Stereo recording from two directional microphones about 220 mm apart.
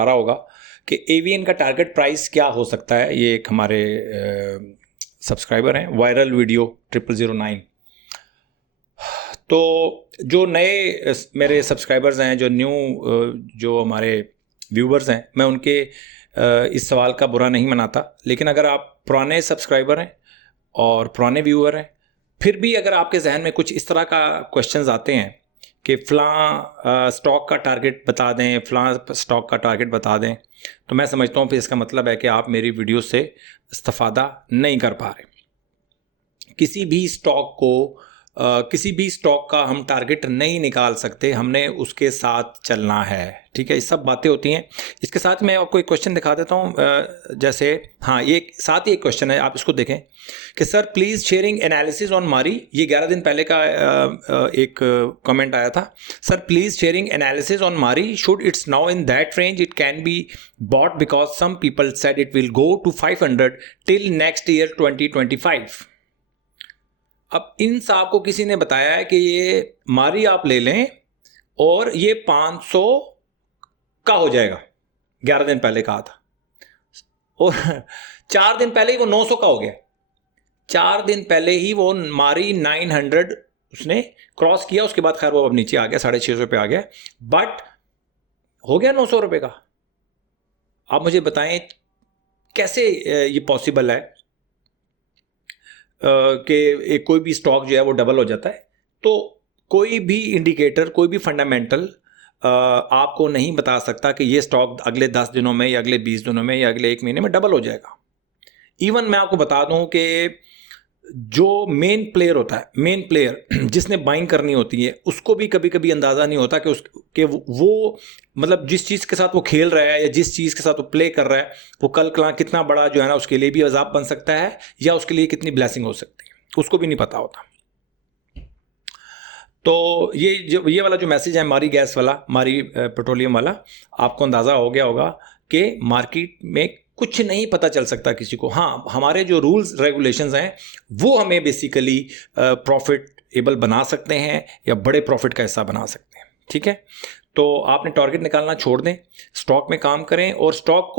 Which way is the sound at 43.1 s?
50° right (ahead or behind).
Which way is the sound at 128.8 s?
50° right (ahead or behind).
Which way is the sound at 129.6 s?
50° right (ahead or behind).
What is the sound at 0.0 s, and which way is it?
Speech, 35° right (ahead or behind).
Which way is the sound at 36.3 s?
50° right (ahead or behind).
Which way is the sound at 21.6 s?
45° right (ahead or behind).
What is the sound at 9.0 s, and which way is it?
Speech, 45° right (ahead or behind).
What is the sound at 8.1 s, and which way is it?
Clicking, 45° right (ahead or behind).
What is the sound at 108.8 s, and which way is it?
Speech, 50° right (ahead or behind).